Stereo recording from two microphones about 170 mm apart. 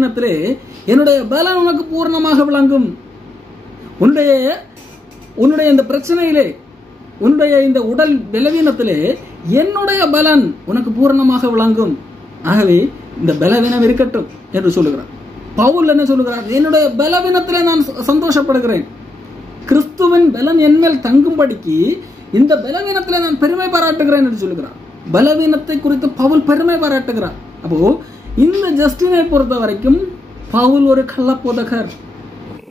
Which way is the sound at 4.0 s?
15° right (ahead or behind).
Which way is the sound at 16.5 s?
20° right (ahead or behind).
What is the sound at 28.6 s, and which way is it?
A man's voice, 15° right (ahead or behind).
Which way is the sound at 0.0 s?
15° right (ahead or behind).